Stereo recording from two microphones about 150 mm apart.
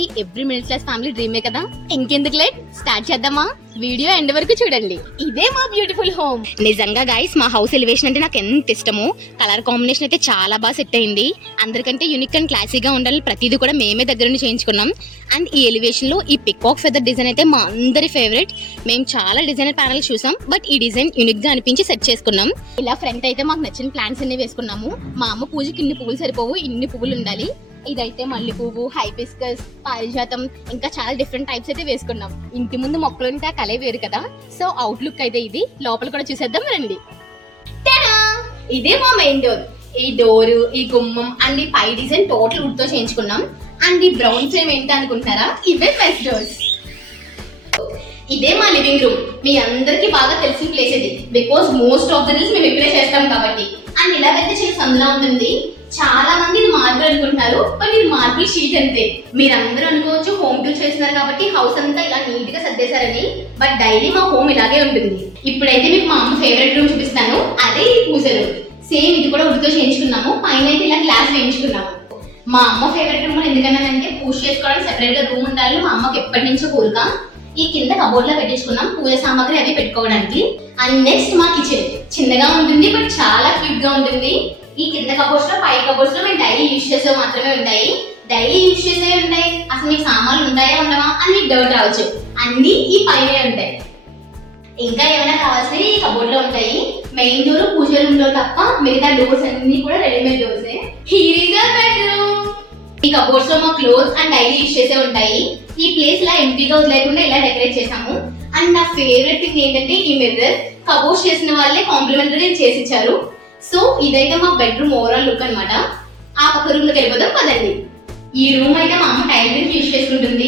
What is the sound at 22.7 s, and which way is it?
A woman's voice, centre (ahead or behind).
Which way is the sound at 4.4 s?
5° left (ahead or behind).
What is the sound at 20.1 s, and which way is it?
A woman's voice, 65° left (ahead or behind).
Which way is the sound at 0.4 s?
5° left (ahead or behind).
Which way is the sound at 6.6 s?
55° left (ahead or behind).